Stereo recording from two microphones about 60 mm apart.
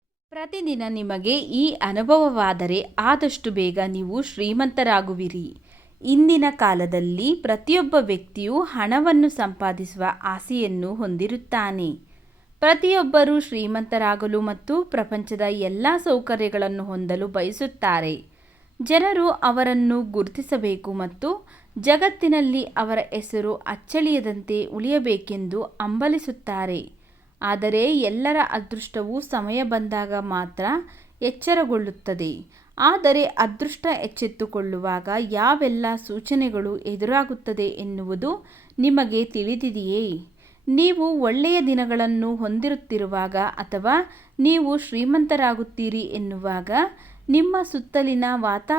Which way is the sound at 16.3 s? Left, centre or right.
Right.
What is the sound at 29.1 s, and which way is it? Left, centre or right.
A woman's voice, right.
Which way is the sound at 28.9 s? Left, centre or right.
Right.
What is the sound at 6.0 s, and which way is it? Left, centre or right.
A woman's voice, right.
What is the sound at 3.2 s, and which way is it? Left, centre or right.
A woman's voice, centre.